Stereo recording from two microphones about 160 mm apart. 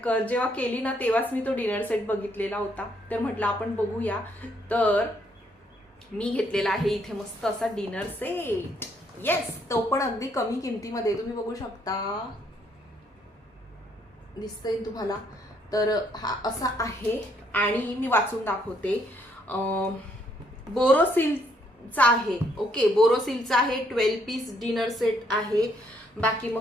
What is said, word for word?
जेव्हा केली ना तेव्हाच मी तो डिनर सेट बघितलेला होता, तर म्हटलं आपण बघूया. तर मी घेतलेला आहे इथे मस्त असा डिनर सेट. येस, तो पण अगदी कमी किमतीमध्ये. तुम्ही बघू शकता, दिसतंय तुम्हाला. तर हा असा आहे आणि मी वाचून दाखवते. बोरोसिलचा आहे. ओके, बोरोसिलचा आहे. ट्वेल्व पीस डिनर सेट आहे. बाकी मग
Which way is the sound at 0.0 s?
10° left (ahead or behind).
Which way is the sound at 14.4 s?
25° left (ahead or behind).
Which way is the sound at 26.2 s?
5° left (ahead or behind).